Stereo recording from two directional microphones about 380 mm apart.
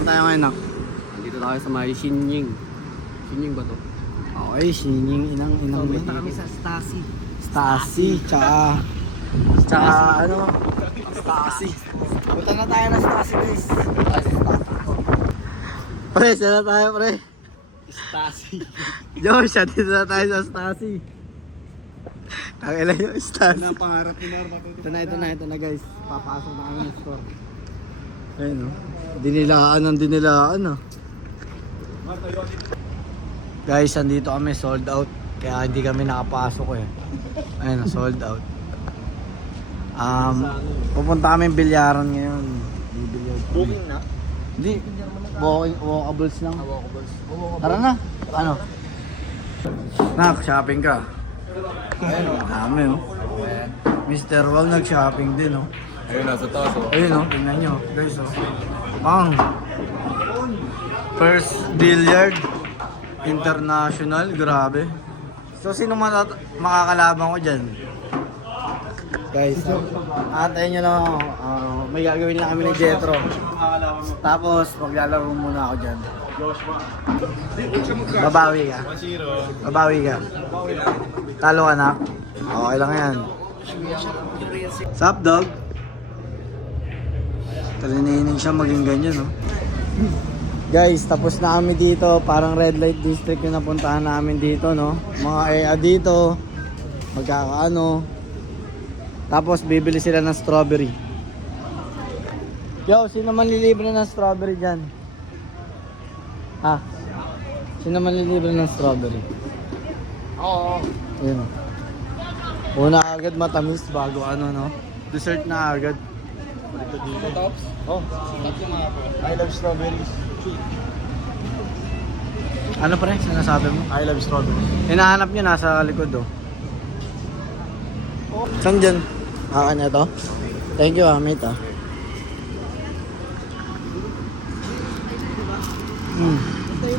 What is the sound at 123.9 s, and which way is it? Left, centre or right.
Speech, centre.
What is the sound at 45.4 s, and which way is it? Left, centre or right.
Speech, centre.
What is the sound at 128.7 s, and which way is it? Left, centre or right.
Speech, centre.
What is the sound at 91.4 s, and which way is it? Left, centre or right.
Speech, centre.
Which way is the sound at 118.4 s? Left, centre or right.
Left.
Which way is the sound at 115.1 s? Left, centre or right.
Centre.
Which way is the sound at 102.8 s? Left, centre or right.
Centre.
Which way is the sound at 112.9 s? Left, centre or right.
Centre.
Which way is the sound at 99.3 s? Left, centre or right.
Centre.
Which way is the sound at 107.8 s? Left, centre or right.
Centre.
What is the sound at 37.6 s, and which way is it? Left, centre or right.
Speech, centre.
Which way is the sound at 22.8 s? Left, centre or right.
Centre.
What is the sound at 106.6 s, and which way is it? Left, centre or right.
Speech, centre.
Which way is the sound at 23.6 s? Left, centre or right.
Right.